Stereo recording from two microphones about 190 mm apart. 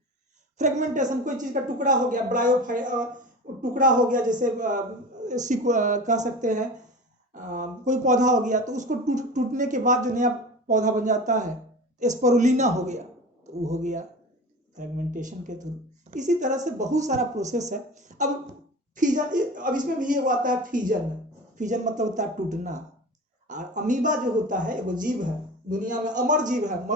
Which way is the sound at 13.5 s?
35° right (ahead or behind).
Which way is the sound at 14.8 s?
40° right (ahead or behind).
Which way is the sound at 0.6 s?
40° right (ahead or behind).